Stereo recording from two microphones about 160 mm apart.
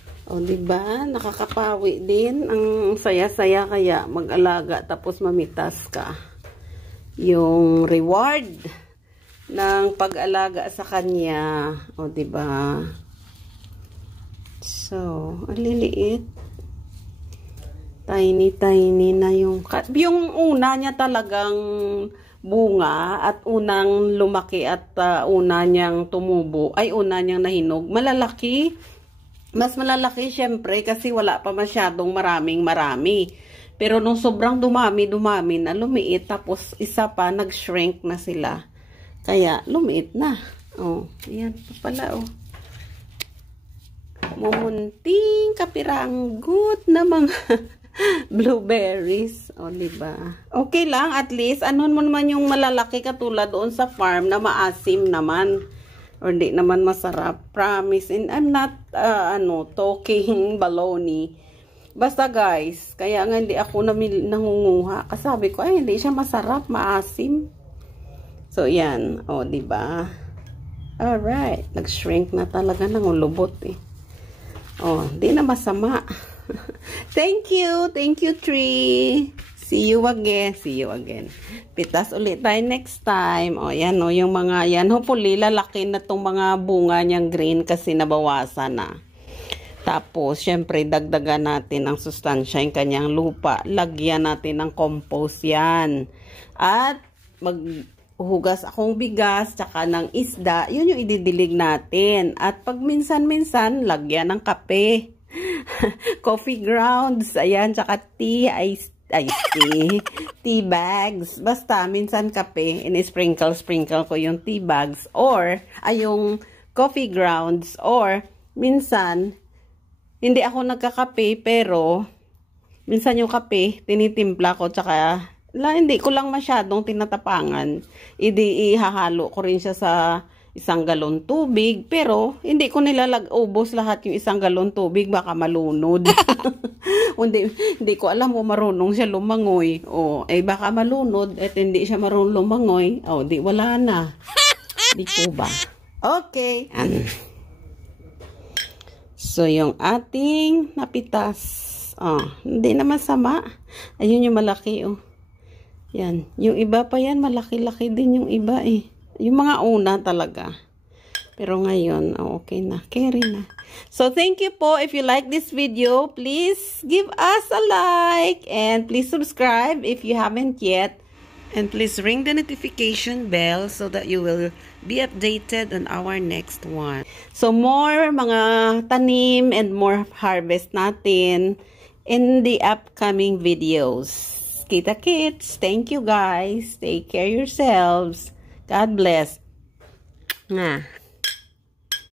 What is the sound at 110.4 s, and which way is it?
A woman's voice, 15° left (ahead or behind).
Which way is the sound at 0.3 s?
40° right (ahead or behind).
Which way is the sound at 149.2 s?
Centre (ahead or behind).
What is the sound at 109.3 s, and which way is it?
Speech, centre (ahead or behind).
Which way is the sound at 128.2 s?
5° left (ahead or behind).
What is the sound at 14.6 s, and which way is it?
Speech, 5° right (ahead or behind).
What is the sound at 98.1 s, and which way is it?
A woman's voice, 30° left (ahead or behind).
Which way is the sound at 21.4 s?
5° right (ahead or behind).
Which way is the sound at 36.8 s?
10° right (ahead or behind).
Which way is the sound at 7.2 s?
20° left (ahead or behind).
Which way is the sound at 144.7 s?
Centre (ahead or behind).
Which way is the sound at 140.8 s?
25° left (ahead or behind).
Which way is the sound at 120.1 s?
5° left (ahead or behind).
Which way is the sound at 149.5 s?
Centre (ahead or behind).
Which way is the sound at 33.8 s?
5° left (ahead or behind).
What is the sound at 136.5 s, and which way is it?
Speech, 15° left (ahead or behind).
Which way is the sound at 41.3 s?
5° right (ahead or behind).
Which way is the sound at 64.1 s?
10° right (ahead or behind).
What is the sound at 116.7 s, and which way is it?
A woman's voice, 10° left (ahead or behind).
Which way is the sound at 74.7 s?
5° right (ahead or behind).